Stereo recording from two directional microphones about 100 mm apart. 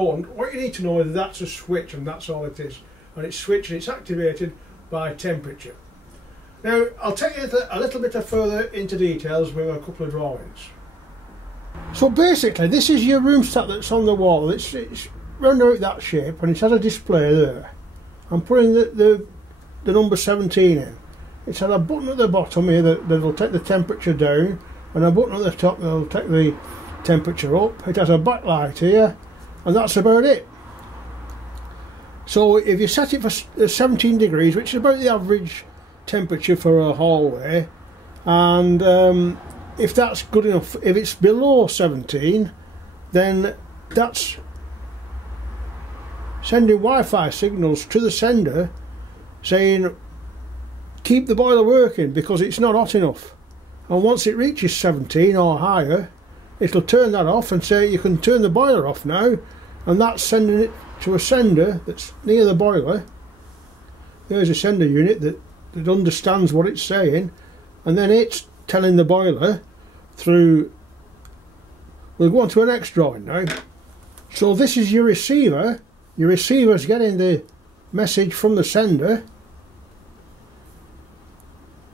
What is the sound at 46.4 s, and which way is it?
Speech, 35° right (ahead or behind).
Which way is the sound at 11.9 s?
35° right (ahead or behind).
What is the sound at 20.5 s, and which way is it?
Speech, 35° right (ahead or behind).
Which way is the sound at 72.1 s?
40° right (ahead or behind).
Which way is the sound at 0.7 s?
5° right (ahead or behind).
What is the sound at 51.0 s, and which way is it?
Speech, 35° right (ahead or behind).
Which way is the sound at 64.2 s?
35° right (ahead or behind).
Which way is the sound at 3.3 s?
Centre (ahead or behind).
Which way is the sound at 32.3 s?
40° right (ahead or behind).